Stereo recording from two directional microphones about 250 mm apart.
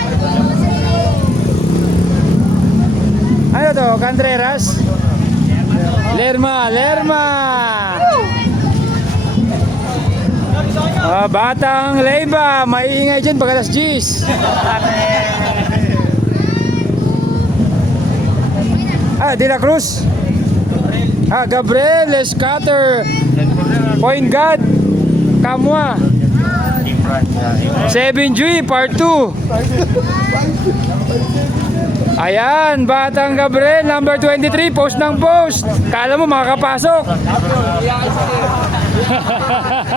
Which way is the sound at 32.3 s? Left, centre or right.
Centre.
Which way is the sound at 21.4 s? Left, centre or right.
Centre.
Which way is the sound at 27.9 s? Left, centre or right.
Centre.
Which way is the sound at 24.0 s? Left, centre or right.
Centre.